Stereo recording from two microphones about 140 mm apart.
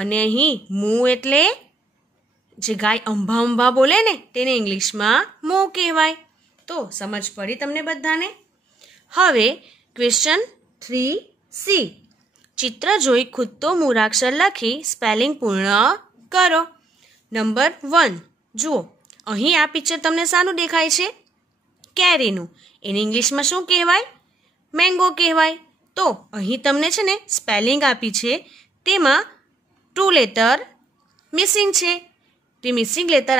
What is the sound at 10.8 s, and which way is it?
A woman's voice, 20° right (ahead or behind).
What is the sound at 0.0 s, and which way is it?
Speech, 10° left (ahead or behind).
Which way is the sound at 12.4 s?
5° right (ahead or behind).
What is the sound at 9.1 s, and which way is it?
A woman's voice, 5° right (ahead or behind).